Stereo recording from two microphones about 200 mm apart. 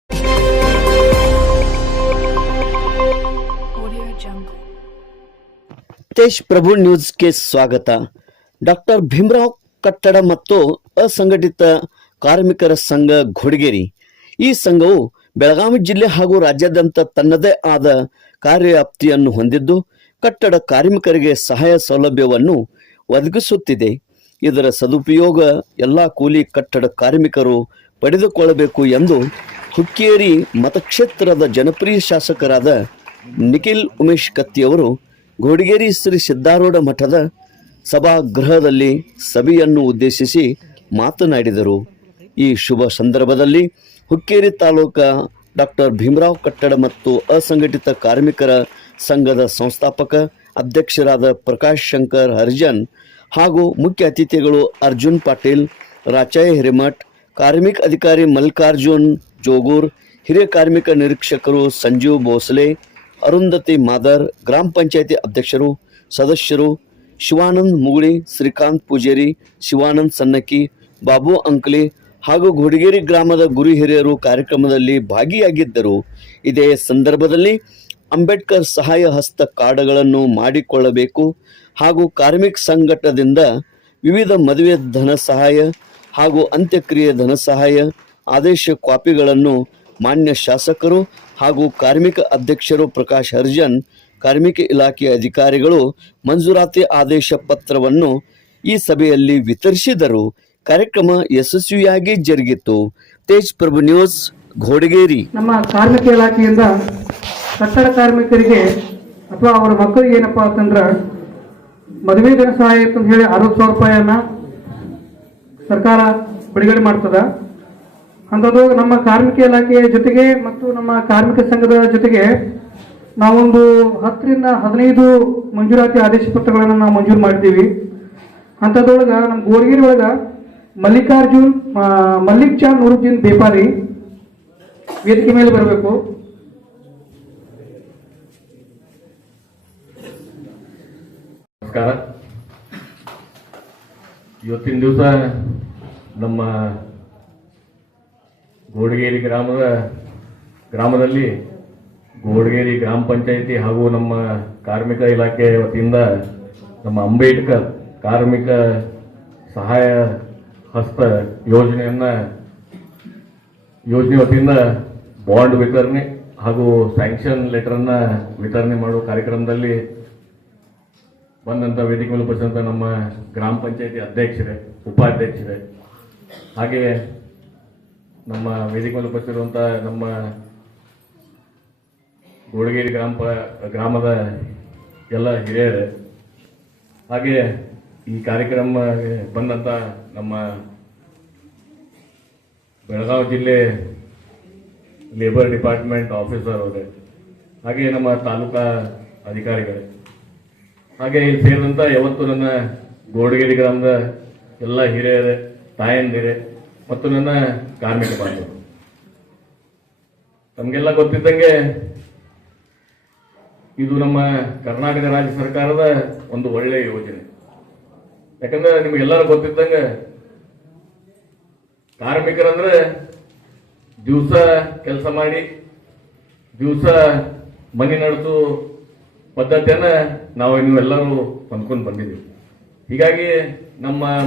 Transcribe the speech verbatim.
ತೇಜ್ ಪ್ರಭು ನ್ಯೂಸ್ಗೆ ಸ್ವಾಗತ. ಡಾಕ್ಟರ್ ಭೀಮರಾವ್ ಕಟ್ಟಡ ಮತ್ತು ಅಸಂಘಟಿತ ಕಾರ್ಮಿಕರ ಸಂಘ ಘೋಡಗೇರಿ ಈ ಸಂಘವು ಬೆಳಗಾವಿ ಜಿಲ್ಲೆ ಹಾಗೂ ರಾಜ್ಯಾದ್ಯಂತ ತನ್ನದೇ ಆದ ಕಾರ್ಯವ್ಯಾಪ್ತಿಯನ್ನು ಹೊಂದಿದ್ದು ಕಟ್ಟಡ ಕಾರ್ಮಿಕರಿಗೆ ಸಹಾಯ ಸೌಲಭ್ಯವನ್ನು ಒದಗಿಸುತ್ತಿದೆ. ಇದರ ಸದುಪಯೋಗ ಎಲ್ಲ ಕೂಲಿ ಕಟ್ಟಡ ಕಾರ್ಮಿಕರು ಪಡೆದುಕೊಳ್ಳಬೇಕು ಎಂದು ಹುಕ್ಕೇರಿ ಮತಕ್ಷೇತ್ರದ ಜನಪ್ರಿಯ ಶಾಸಕರಾದ ನಿಖಿಲ್ ಉಮೇಶ್ ಕತ್ತಿಯವರು ಘೋಡಗೇರಿ ಶ್ರೀ ಸಿದ್ದಾರೂಢ ಮಠದ ಸಭಾಗೃಹದಲ್ಲಿ ಸಭೆಯನ್ನು ಉದ್ದೇಶಿಸಿ ಮಾತನಾಡಿದರು. ಈ ಶುಭ ಸಂದರ್ಭದಲ್ಲಿ ಹುಕ್ಕೇರಿ ತಾಲೂಕಾ ಡಾಕ್ಟರ್ ಭೀಮರಾವ್ ಕಟ್ಟಡ ಮತ್ತು ಅಸಂಘಟಿತ ಕಾರ್ಮಿಕರ ಸಂಘದ ಸಂಸ್ಥಾಪಕ ಅಧ್ಯಕ್ಷರಾದ ಪ್ರಕಾಶ್ ಶಂಕರ್ ಹರಿಜನ್ ಹಾಗೂ ಮುಖ್ಯ ಅತಿಥಿಗಳು ಅರ್ಜುನ್ ಪಾಟೀಲ್, ರಾಚಾಯ್ ಹಿರೇಮಠ್, ಕಾರ್ಮಿಕ ಅಧಿಕಾರಿ ಮಲ್ಲಿಕಾರ್ಜುನ್ ಜೋಗೂರ್, ಹಿರಿಯ ಕಾರ್ಮಿಕ ನಿರೀಕ್ಷಕರು ಸಂಜೀವ್ ಭೋಸಲೆ, ಅರುಂಧತಿ ಮಾದರ್, ಗ್ರಾಮ ಪಂಚಾಯತಿ ಅಧ್ಯಕ್ಷರು ಸದಸ್ಯರು ಶಿವಾನಂದ್ ಮುಗುಳಿ, ಶ್ರೀಕಾಂತ್ ಪೂಜೇರಿ, ಶಿವಾನಂದ್ ಸನ್ನಕ್ಕಿ, ಬಾಬು ಅಂಕಲಿ ಹಾಗೂ ಘೋಡಗೇರಿ ಗ್ರಾಮದ ಗುರು ಹಿರಿಯರು ಕಾರ್ಯಕ್ರಮದಲ್ಲಿ ಭಾಗಿಯಾಗಿದ್ದರು. ಇದೇ ಸಂದರ್ಭದಲ್ಲಿ ಅಂಬೇಡ್ಕರ್ ಸಹಾಯ ಹಸ್ತ ಕಾರ್ಡ್ಗಳನ್ನು ಮಾಡಿಕೊಳ್ಳಬೇಕು ಹಾಗೂ ಕಾರ್ಮಿಕ ಸಂಘಟದಿಂದ ವಿವಿಧ ಮದುವೆ ಧನ ಸಹಾಯ ಹಾಗೂ ಅಂತ್ಯಕ್ರಿಯೆ ಧನ ಸಹಾಯ ಆದೇಶ ಕಾಪಿಗಳನ್ನು ಮಾನ್ಯ ಶಾಸಕರು ಹಾಗೂ ಕಾರ್ಮಿಕ ಅಧ್ಯಕ್ಷರು ಪ್ರಕಾಶ್ ಹರಿಜನ್, ಕಾರ್ಮಿಕ ಇಲಾಖೆಯ ಅಧಿಕಾರಿಗಳು ಮಂಜೂರಾತಿ ಆದೇಶ ಪತ್ರವನ್ನು ಈ ಸಭೆಯಲ್ಲಿ ವಿತರಿಸಿದರು. ಕಾರ್ಯಕ್ರಮ ಯಶಸ್ವಿಯಾಗಿ ಜರುಗಿತು. ತೇಜ್ ಪ್ರಭು ನ್ಯೂಸ್ ಘೋಡಗೇರಿ. ನಮ್ಮ ಕಾರ್ಮಿಕ ಇಲಾಖೆಯಿಂದ ಕಟ್ಟಡ ಕಾರ್ಮಿಕರಿಗೆ ಅಥವಾ ಅವರ ಮಕ್ಕಳಿಗೆ ಏನಪ್ಪಾ ಅಂತಂದ್ರೆ ಮದುವೆ ಧನ ಸಹಾಯ ಅಂತ ಹೇಳಿ ಅರವತ್ತು ಸಾವಿರ ರೂಪಾಯಿಯನ್ನ ಸರ್ಕಾರ ಬಿಡುಗಡೆ ಮಾಡ್ತದ. ಅಂಥದ್ದು ನಮ್ಮ ಕಾರ್ಮಿಕ ಇಲಾಖೆಯ ಜೊತೆಗೆ ಮತ್ತು ನಮ್ಮ ಕಾರ್ಮಿಕ ಸಂಘದ ಜೊತೆಗೆ ನಾವೊಂದು ಹತ್ತರಿಂದ ಹದಿನೈದು ಮಂಜೂರಾತಿ ಆದೇಶ ಪತ್ರಗಳನ್ನು ನಾವು ಮಂಜೂರು ಮಾಡಿದ್ದೀವಿ. ಅಂಥದ್ರೊಳಗೆ ನಮ್ಮ ಘೋಡಗೇರಿ ಒಳಗೆ ಮಲ್ಲಿಕಾರ್ಜುನ್ ಮಲ್ಲಿಕ್ ಚಾನ್ ನೂರುದ್ದೀನ್ ಬೇಪಾರಿ ವೇದಿಕೆ ಮೇಲೆ ಬರಬೇಕು. ನಮಸ್ಕಾರ. ಇವತ್ತಿನ ದಿವಸ ನಮ್ಮ ಘೋಡಗೇರಿ ಗ್ರಾಮದ ಗ್ರಾಮದಲ್ಲಿ ಘೋಡಗೇರಿ ಗ್ರಾಮ ಪಂಚಾಯಿತಿ ಹಾಗೂ ನಮ್ಮ ಕಾರ್ಮಿಕ ಇಲಾಖೆ ವತಿಯಿಂದ ನಮ್ಮ ಅಂಬೇಡ್ಕರ್ ಕಾರ್ಮಿಕ ಸಹಾಯ ಹಸ್ತ ಯೋಜನೆಯನ್ನ ಯೋಜನೆ ವತಿಯಿಂದ ಬಾಂಡ್ ವಿತರಣೆ ಹಾಗೂ ಸ್ಯಾಂಕ್ಷನ್ ಲೆಟರನ್ನ ವಿತರಣೆ ಮಾಡುವ ಕಾರ್ಯಕ್ರಮದಲ್ಲಿ ಬಂದಂಥ ವೇದಿಕೆ ಮೇಲೆ ಉಪಸ್ಥಿತ ನಮ್ಮ ಗ್ರಾಮ ಪಂಚಾಯಿತಿ ಅಧ್ಯಕ್ಷರೇ, ಉಪಾಧ್ಯಕ್ಷರೇ, ಹಾಗೆ ನಮ್ಮ ವೇದಿಕೆ ಮೇಲೆ ಉಪಸ್ಥಿತಿರುವಂಥ ನಮ್ಮ ಘೋಡಗೇರಿ ಗ್ರಾಮ ಗ್ರಾಮದ ಎಲ್ಲ ಹಿರಿಯರೇ, ಹಾಗೆ ಈ ಕಾರ್ಯಕ್ರಮ ಬಂದಂಥ ನಮ್ಮ ಬೆಳಗಾವಿ ಜಿಲ್ಲೆ ಲೇಬರ್ ಡಿಪಾರ್ಟ್ಮೆಂಟ್ ಆಫೀಸರ್ ಅವರೇ, ಹಾಗೆ ನಮ್ಮ ತಾಲೂಕಾ ಅಧಿಕಾರಿಗಳೇ, ಹಾಗೆ ಇಲ್ಲಿ ಸೇರಿದಂಥ ಯಾವತ್ತು ನನ್ನ ಘೋಡಗೇರಿ ಗ್ರಾಮದ ಎಲ್ಲ ಹಿರಿಯರೇ, ತಾಯಂದಿರೇ ಮತ್ತು ನನ್ನ ಕಾರ್ಮಿಕ ಬಾಂಧವರು, ತಮಗೆಲ್ಲ ಗೊತ್ತಿದ್ದಂಗೆ ಇದು ನಮ್ಮ ಕರ್ನಾಟಕ ರಾಜ್ಯ ಸರ್ಕಾರದ ಒಂದು ಒಳ್ಳೆಯ ಯೋಜನೆ. ಯಾಕಂದ್ರೆ ನಿಮಗೆಲ್ಲರೂ ಗೊತ್ತಿದ್ದಂಗೆ ಕಾರ್ಮಿಕರಂದ್ರೆ ದಿವಸ ಕೆಲಸ ಮಾಡಿ ದಿವಸ ಮನೆ ನಡೆಸೋ ಪದ್ಧತಿಯನ್ನ ನಾವು ನೀವೆಲ್ಲರೂ ಹೊಂದ್ಕೊಂಡು ಬಂದಿದ್ದೀವಿ. ಹೀಗಾಗಿ ನಮ್ಮ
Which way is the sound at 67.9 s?
70° left (ahead or behind).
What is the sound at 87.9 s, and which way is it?
Speech, 60° left (ahead or behind).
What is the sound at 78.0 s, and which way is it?
Speech, 65° left (ahead or behind).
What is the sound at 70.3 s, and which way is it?
A man's voice, 75° left (ahead or behind).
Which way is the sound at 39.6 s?
45° left (ahead or behind).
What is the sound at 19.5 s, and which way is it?
Speech, 65° left (ahead or behind).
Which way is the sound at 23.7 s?
75° left (ahead or behind).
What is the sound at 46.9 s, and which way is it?
Speech, 55° left (ahead or behind).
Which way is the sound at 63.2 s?
40° left (ahead or behind).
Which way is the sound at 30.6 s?
55° left (ahead or behind).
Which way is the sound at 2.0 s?
Centre (ahead or behind).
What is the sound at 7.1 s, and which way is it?
Speech, 65° left (ahead or behind).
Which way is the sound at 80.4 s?
65° left (ahead or behind).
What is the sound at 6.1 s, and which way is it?
Speech, 45° left (ahead or behind).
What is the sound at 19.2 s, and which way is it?
Speech, 45° left (ahead or behind).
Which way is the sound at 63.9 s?
60° left (ahead or behind).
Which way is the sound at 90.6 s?
50° left (ahead or behind).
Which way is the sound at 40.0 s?
70° left (ahead or behind).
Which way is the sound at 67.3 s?
45° left (ahead or behind).